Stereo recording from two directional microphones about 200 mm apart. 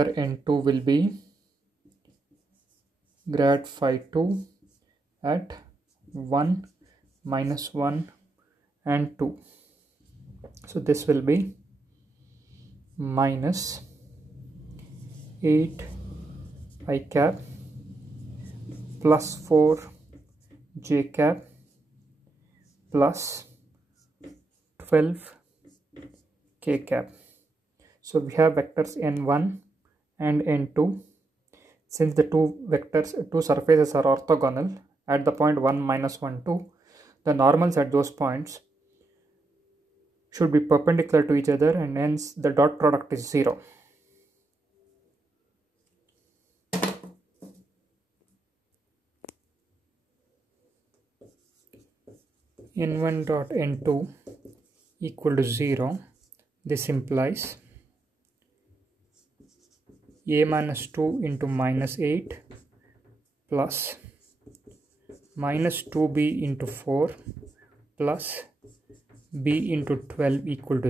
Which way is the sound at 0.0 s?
20° right (ahead or behind).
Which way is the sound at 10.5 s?
15° right (ahead or behind).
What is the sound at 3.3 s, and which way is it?
Speech, 20° right (ahead or behind).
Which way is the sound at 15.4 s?
15° right (ahead or behind).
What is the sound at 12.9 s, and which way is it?
Speech, 15° right (ahead or behind).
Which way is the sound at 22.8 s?
15° right (ahead or behind).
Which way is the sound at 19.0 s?
15° right (ahead or behind).